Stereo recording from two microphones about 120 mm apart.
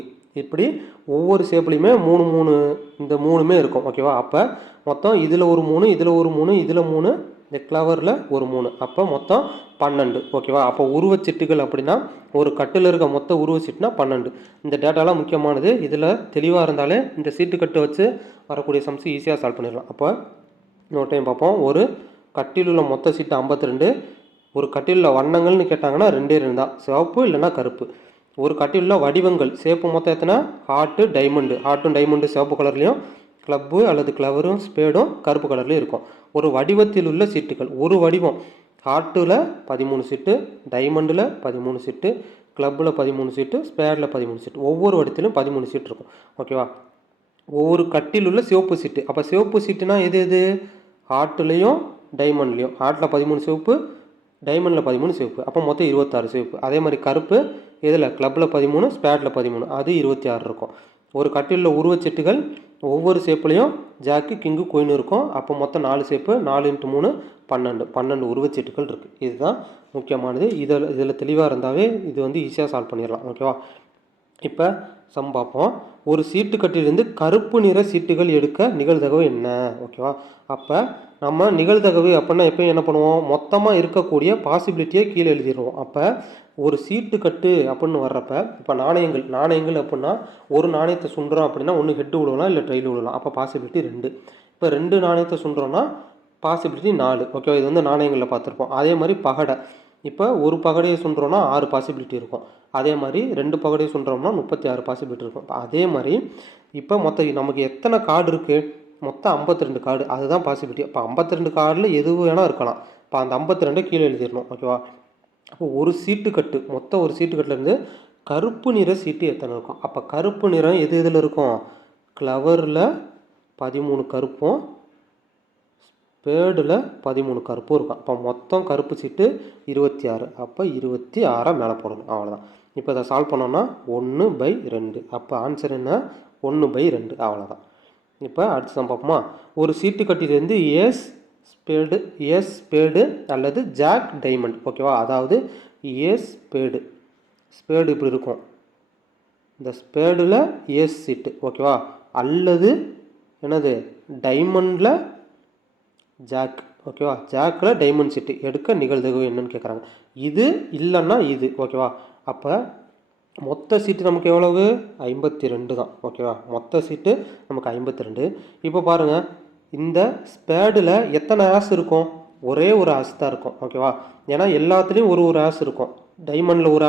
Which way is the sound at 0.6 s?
25° right (ahead or behind).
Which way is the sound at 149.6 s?
35° right (ahead or behind).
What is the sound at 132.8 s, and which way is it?
A man's voice, 30° right (ahead or behind).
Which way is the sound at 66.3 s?
25° right (ahead or behind).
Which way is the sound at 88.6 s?
30° right (ahead or behind).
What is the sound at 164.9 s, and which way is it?
A man's voice, 40° right (ahead or behind).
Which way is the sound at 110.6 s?
30° right (ahead or behind).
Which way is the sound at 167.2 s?
30° right (ahead or behind).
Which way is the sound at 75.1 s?
45° right (ahead or behind).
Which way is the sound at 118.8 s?
25° right (ahead or behind).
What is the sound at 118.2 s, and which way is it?
A man's voice, 50° right (ahead or behind).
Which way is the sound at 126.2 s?
30° right (ahead or behind).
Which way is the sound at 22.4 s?
25° right (ahead or behind).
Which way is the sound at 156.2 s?
30° right (ahead or behind).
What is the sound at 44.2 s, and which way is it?
A man's voice, 25° right (ahead or behind).